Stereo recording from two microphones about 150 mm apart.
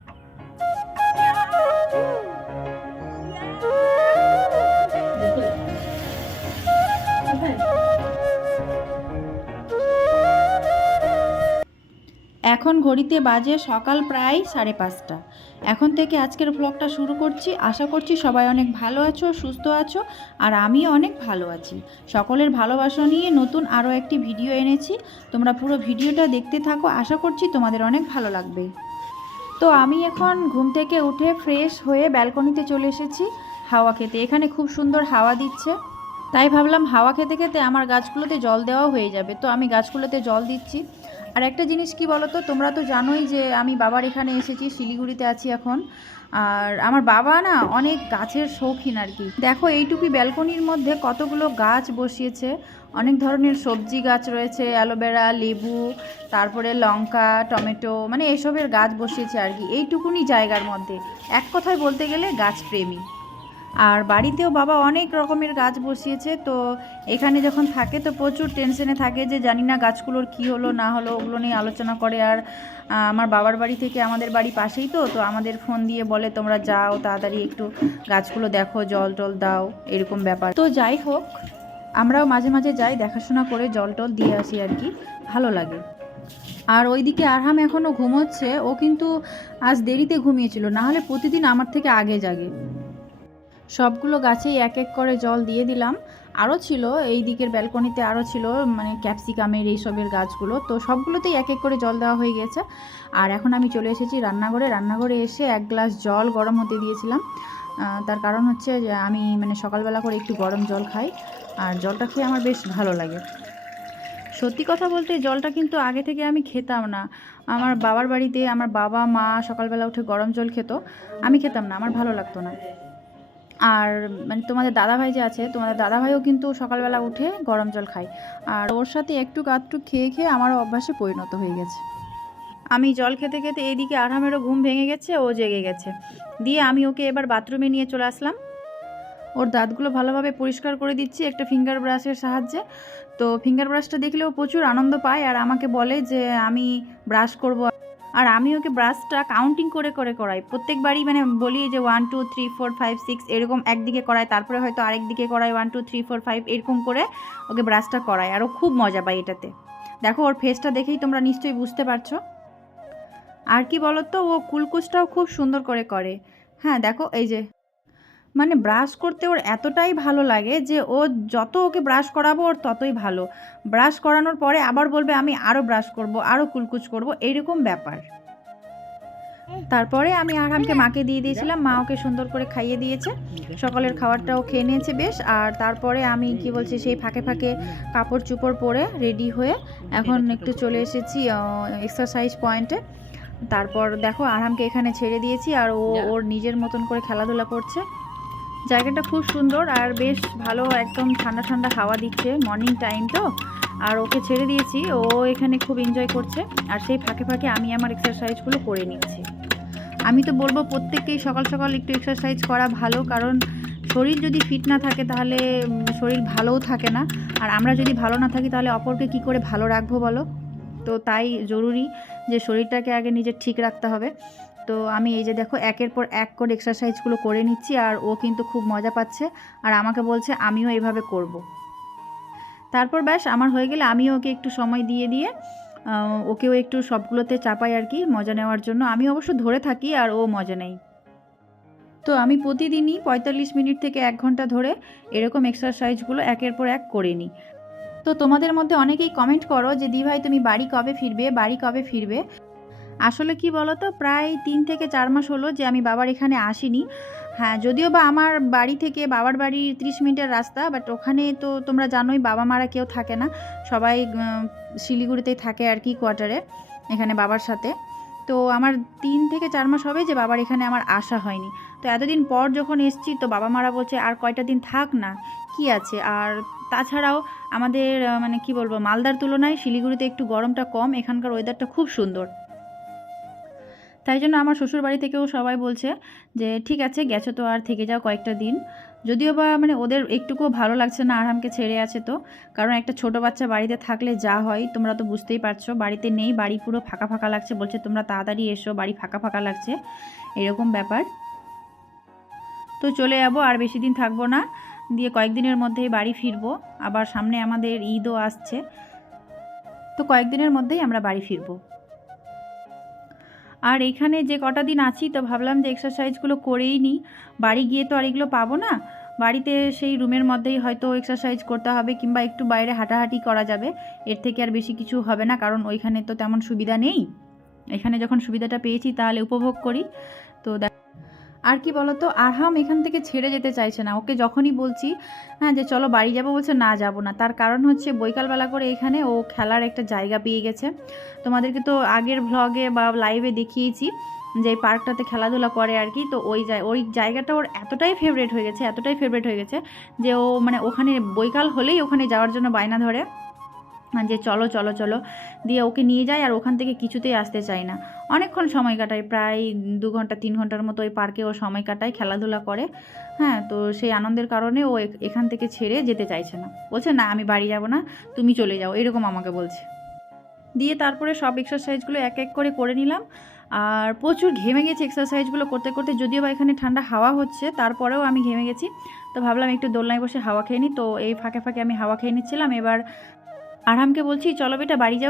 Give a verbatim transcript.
এখন ঘড়িতে বাজে সকাল প্রায় সাড়ে পাঁচটা। এখন থেকে আজকের ব্লগটা শুরু করছি। আশা করছি সবাই অনেক ভালো আছো, সুস্থ আছো, আর আমিও অনেক ভালো আছি। সকলের ভালোবাসা নিয়ে নতুন আরও একটি ভিডিও এনেছি। তোমরা পুরো ভিডিওটা দেখতে থাকো, আশা করছি তোমাদের অনেক ভালো লাগবে। তো আমি এখন ঘুম থেকে উঠে ফ্রেশ হয়ে ব্যালকনিতে চলে এসেছি হাওয়া খেতে। এখানে খুব সুন্দর হাওয়া দিচ্ছে, তাই ভাবলাম হাওয়া খেতে খেতে আমার গাছগুলোতে জল দেওয়াও হয়ে যাবে। তো আমি গাছগুলোতে জল দিচ্ছি। আর একটা জিনিস কি বলো তো, তোমরা তো জানোই যে আমি বাবার এখানে এসেছি, শিলিগুড়িতে আছি এখন। আর আমার বাবা না অনেক গাছের শৌখিন আর কি। দেখো এইটুকু ব্যালকনির মধ্যে কতগুলো গাছ বসিয়েছে। অনেক ধরনের সবজি গাছ রয়েছে, অ্যালোভেরা, লেবু, তারপরে লঙ্কা, টমেটো, মানে এসবের গাছ বসিয়েছে আর কি এইটুকুনি জায়গার মধ্যে। এক কথায় বলতে গেলে গাছপ্রেমী। আর বাড়িতেও বাবা অনেক রকমের গাছ বসিয়েছে। তো এখানে যখন থাকে তো প্রচুর টেনশনে থাকে যে জানি না গাছগুলোর কি হলো না হলো, ওগুলো নিয়ে আলোচনা করে। আর আমার বাবার বাড়ি থেকে আমাদের বাড়ি পাশেই তো তো আমাদের ফোন দিয়ে বলে তোমরা যাও তাড়াতাড়ি একটু গাছগুলো দেখো, জল টল দাও, এরকম ব্যাপার। তো যাই হোক, আমরাও মাঝে মাঝে যাই, দেখাশোনা করে জল টল দিয়ে আসি আর কি, ভালো লাগে। আর ওইদিকে আরহাম এখনও ঘুমোচ্ছে। ও কিন্তু আজ দেরিতে ঘুমিয়েছিল, নাহলে প্রতিদিন আমার থেকে আগে জাগে। সবগুলো গাছেই এক এক করে জল দিয়ে দিলাম। আরও ছিল এই দিকের ব্যালকনিতে, আরও ছিল মানে ক্যাপসিকামের এইসবের গাছগুলো। তো সবগুলোতেই এক এক করে জল দেওয়া হয়ে গেছে। আর এখন আমি চলে এসেছি রান্নাঘরে। রান্নাঘরে এসে এক গ্লাস জল গরম হতে দিয়েছিলাম। তার কারণ হচ্ছে যে আমি মানে সকালবেলা করে একটু গরম জল খাই, আর জলটা খেয়ে আমার বেশ ভালো লাগে। সত্যি কথা বলতে জলটা কিন্তু আগে থেকে আমি খেতাম না। আমার বাবার বাড়িতে আমার বাবা মা সকালবেলা উঠে গরম জল খেত, আমি খেতাম না, আমার ভালো লাগতো না। আর মানে তোমাদের দাদাভাই যে আছে, তোমাদের দাদাভাইও কিন্তু সকালবেলা উঠে গরম জল খায়, আর ওর সাথে একটু আধটুক খেয়ে খেয়ে আমারও অভ্যাসে পরিণত হয়ে গেছে। আমি জল খেতে খেতে এইদিকে আরহামেরও ঘুম ভেঙে গেছে, ও জেগে গেছে। দিয়ে আমি ওকে এবার বাথরুমে নিয়ে চলে আসলাম। ওর দাঁতগুলো ভালোভাবে পরিষ্কার করে দিচ্ছি একটা ফিঙ্গার ব্রাশের সাহায্যে। তো ফিঙ্গার ব্রাশটা দেখলেও প্রচুর আনন্দ পায়, আর আমাকে বলে যে আমি ব্রাশ করব। আর আমি ওকে ব্রাশটা কাউন্টিং করে করে করাই প্রত্যেকবারই, মানে বলি যে one two three four five six এরকম একদিকে করাই, তারপরে হয়তো আরেক দিকে করাই one two three four five এরকম করে ওকে ব্রাশটা করাই। আর ও খুব মজা পায় এটাতে। দেখো ওর ফেসটা দেখেই তোমরা নিশ্চয়ই বুঝতে পারছো। আর কি বলো তো, ও কুলকুচটাও খুব সুন্দর করে করে। হ্যাঁ দেখো এই যে, মানে ব্রাশ করতে ওর এতটাই ভালো লাগে যে ও যত ওকে ব্রাশ করাবো ওর ততই ভালো। ব্রাশ করানোর পরে আবার বলবে আমি আরও ব্রাশ করব, আরও কুলকুচ করব, এইরকম ব্যাপার। তারপরে আমি আরহামকে মাকে দিয়ে দিয়েছিলাম, মা ওকে সুন্দর করে খাইয়ে দিয়েছে। সকালের খাবারটাও খেয়ে নিয়েছে বেশ। আর তারপরে আমি কি বলছি, সেই ফাঁকে ফাঁকে কাপড় চোপড় পরে রেডি হয়ে এখন একটু চলে এসেছি এক্সারসাইজ পয়েন্টে। তারপর দেখো আরহামকে এখানে ছেড়ে দিয়েছি, আর ও ওর নিজের মতন করে খেলাধুলা করছে। জায়গাটা খুব সুন্দর আর বেশ ভালো, একদম ঠান্ডা ঠান্ডা হাওয়া দিচ্ছে, মর্নিং টাইম তো। আর ওকে ছেড়ে দিয়েছি, ও এখানে খুব এনজয় করছে। আর সেই ফাঁকে ফাঁকে আমি আমার এক্সারসাইজগুলো করে নিচ্ছি। আমি তো বলবো প্রত্যেককেই সকাল সকাল একটু এক্সারসাইজ করা ভালো, কারণ শরীর যদি ফিট না থাকে তাহলে শরীর ভালোও থাকে না। আর আমরা যদি ভালো না থাকি তাহলে অপরকে কি করে ভালো রাখবো বলো? তো তাই জরুরি যে শরীরটাকে আগে নিজের ঠিক রাখতে হবে। তো আমি এই যে দেখো একের পর এক করে এক্সারসাইজগুলো করে নিচ্ছি, আর ও কিন্তু খুব মজা পাচ্ছে আর আমাকে বলছে আমিও এইভাবে করব। তারপর ব্যাস আমার হয়ে গেলে আমিও ওকে একটু সময় দিয়ে দিয়ে ওকেও একটু সবগুলোতে চাপাই আর কি, মজা নেওয়ার জন্য। আমি অবশ্য ধরে থাকি আর ও মজা নেই। তো আমি প্রতিদিনই পঁয়তাল্লিশ মিনিট থেকে এক ঘন্টা ধরে এরকম এক্সারসাইজগুলো একের পর এক করে নিই। তো তোমাদের মধ্যে অনেকেই কমেন্ট করো যে দি ভাই তুমি বাড়ি কবে ফিরবে, বাড়ি কবে ফিরবে। আসলে কি বলো তো, প্রায় তিন থেকে চার মাস হলো যে আমি বাবার এখানে আসিনি। হ্যাঁ, যদিও বা আমার বাড়ি থেকে বাবার বাড়ির ত্রিশ মিনিটের রাস্তা, বাট ওখানে তো তোমরা জানোই বাবা মারা কেউ থাকে না, সবাই শিলিগুড়িতেই থাকে আর কি, কোয়ার্টারে এখানে বাবার সাথে। তো আমার তিন থেকে চার মাস হবে যে বাবার এখানে আমার আসা হয়নি। তো এতদিন পর যখন এসছি তো বাবা মারা বলছে আর কয়টা দিন থাক না, কি আছে। আর তাছাড়াও আমাদের মানে কি বলবো, মালদার তুলনায় শিলিগুড়িতে একটু গরমটা কম, এখানকার ওয়েদারটা খুব সুন্দর। তাই জন্য আমার শ্বশুর বাড়ি থেকেও সবাই বলছে যে ঠিক আছে গেছো তো আর থেকে যাও কয়েকটা দিন। যদিও বা মানে ওদের একটুকুও ভালো লাগছে না আরহামকে ছেড়ে আছে, তো কারণ একটা ছোট বাচ্চা বাড়িতে থাকলে যা হয় তোমরা তো বুঝতেই পারছো। বাড়িতে নেই, বাড়ি পুরো ফাঁকা ফাঁকা লাগছে, বলছে তোমরা তাড়াতাড়ি এসো, বাড়ি ফাঁকা ফাঁকা লাগছে, এরকম ব্যাপার। তো চলে যাবো, আর বেশি দিন থাকবো না, দিয়ে কয়েকদিনের মধ্যেই বাড়ি ফিরবো। আবার সামনে আমাদের ঈদও আসছে, তো কয়েকদিনের মধ্যেই আমরা বাড়ি ফিরবো। আর এখানে যে কটা দিন আছি তো ভাবলাম যে এক্সারসাইজগুলো করেই নিই, বাড়ি গিয়ে তো আর এগুলো পাবো না। বাড়িতে সেই রুমের মধ্যেই হয়তো এক্সারসাইজ করতে হবে, কিংবা একটু বাইরে হাঁটাহাঁটি করা যাবে, এর থেকে আর বেশি কিছু হবে না, কারণ ওইখানে তো তেমন সুবিধা নেই। এখানে যখন সুবিধাটা পেয়েছি তাহলে উপভোগ করি। তো আর কি বলতো, আরহাম এখান থেকে ছেড়ে যেতে চাইছে না। ওকে যখনই বলছি হ্যাঁ যে চলো বাড়ি যাবো, বলছে না যাবো না। তার কারণ হচ্ছে বৈকালবেলা করে এখানে ও খেলার একটা জায়গা পেয়ে গেছে। তোমাদেরকে তো আগের ভ্লগে বা লাইভে দেখিয়েছি যে এই পার্কটাতে খেলাধুলা করে আর কি। তো ওই ওই জায়গাটা ওর এতটাই ফেভারিট হয়ে গেছে, এতটাই ফেভারিট হয়ে গেছে যে ও মানে ওখানে বৈকাল হলেই ওখানে যাওয়ার জন্য বায়না ধরে যে চলো চলো চলো, দিয়ে ওকে নিয়ে যায়। আর ওখান থেকে কিছুতেই আসতে চায় না, অনেকক্ষণ সময় কাটায়, প্রায় দু ঘন্টা তিন ঘন্টার মতো ওই পার্কে ও সময় কাটায়, খেলাধুলা করে। হ্যাঁ, তো সেই আনন্দের কারণে ও এখান থেকে ছেড়ে যেতে চাইছে না, বলছে না আমি বাড়ি যাব না, তুমি চলে যাও, এরকম আমাকে বলছে। দিয়ে তারপরে সব এক্সারসাইজগুলো এক এক করে করে নিলাম। আর প্রচুর ঘেমে গেছি এক্সারসাইজগুলো করতে করতে, যদিও বা এখানে ঠান্ডা হাওয়া হচ্ছে তারপরেও আমি ঘেমে গেছি। তো ভাবলাম একটু দোলনায় বসে হাওয়া খেয়ে নিই। তো এই ফাঁকে ফাঁকে আমি হাওয়া খেয়ে নিচ্ছিলাম। এবার আরহামকে বলছি চলো বেটা বাড়ি যাও।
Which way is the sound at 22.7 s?
45° left (ahead or behind).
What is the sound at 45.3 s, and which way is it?
A woman's voice, 25° left (ahead or behind).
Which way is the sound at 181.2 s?
15° left (ahead or behind).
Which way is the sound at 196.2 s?
20° left (ahead or behind).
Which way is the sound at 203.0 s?
5° left (ahead or behind).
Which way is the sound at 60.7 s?
Centre (ahead or behind).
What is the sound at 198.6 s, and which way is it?
Speech, 15° left (ahead or behind).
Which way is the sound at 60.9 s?
20° left (ahead or behind).